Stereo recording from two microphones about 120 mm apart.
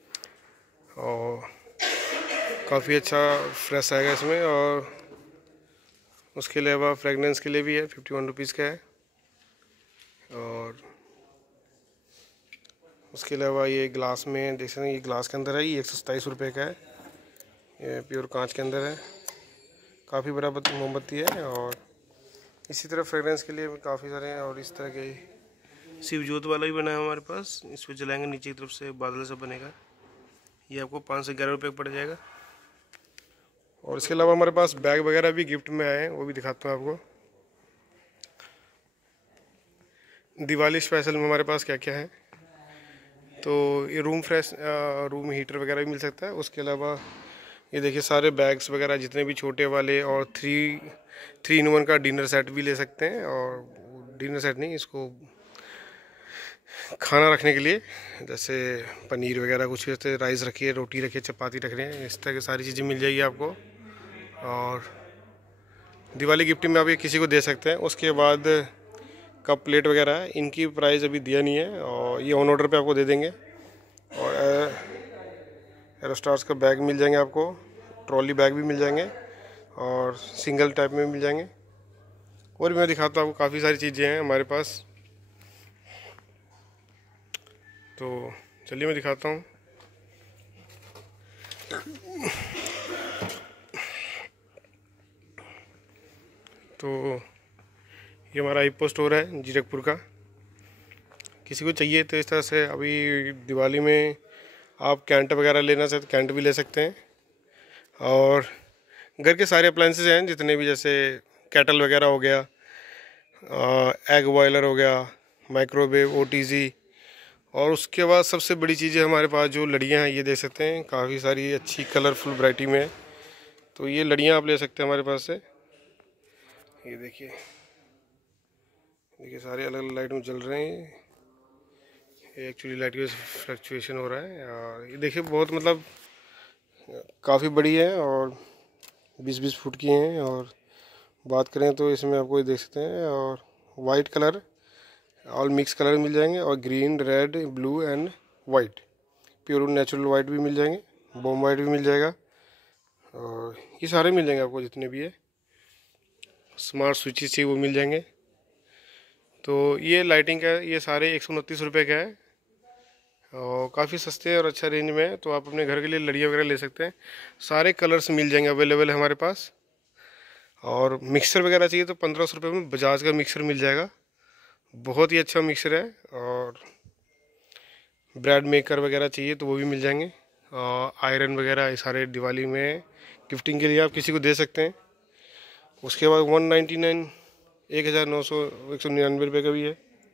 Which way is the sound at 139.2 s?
45° right (ahead or behind).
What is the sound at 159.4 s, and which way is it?
Speech, 5° right (ahead or behind).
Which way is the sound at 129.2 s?
10° right (ahead or behind).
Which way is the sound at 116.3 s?
10° left (ahead or behind).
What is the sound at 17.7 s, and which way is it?
Speech, 10° right (ahead or behind).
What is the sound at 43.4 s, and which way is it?
Speech, 5° left (ahead or behind).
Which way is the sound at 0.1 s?
15° right (ahead or behind).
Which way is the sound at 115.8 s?
20° left (ahead or behind).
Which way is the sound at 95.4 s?
10° right (ahead or behind).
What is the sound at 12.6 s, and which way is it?
Speech, 25° right (ahead or behind).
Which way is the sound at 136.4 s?
30° right (ahead or behind).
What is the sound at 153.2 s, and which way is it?
Speech, 10° right (ahead or behind).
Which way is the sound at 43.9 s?
15° right (ahead or behind).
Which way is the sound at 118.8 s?
5° right (ahead or behind).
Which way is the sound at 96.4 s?
15° right (ahead or behind).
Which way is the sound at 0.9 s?
5° right (ahead or behind).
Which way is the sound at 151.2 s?
30° right (ahead or behind).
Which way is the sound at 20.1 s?
10° right (ahead or behind).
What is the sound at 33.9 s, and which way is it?
Speech, 10° right (ahead or behind).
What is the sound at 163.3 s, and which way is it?
Speech, 20° right (ahead or behind).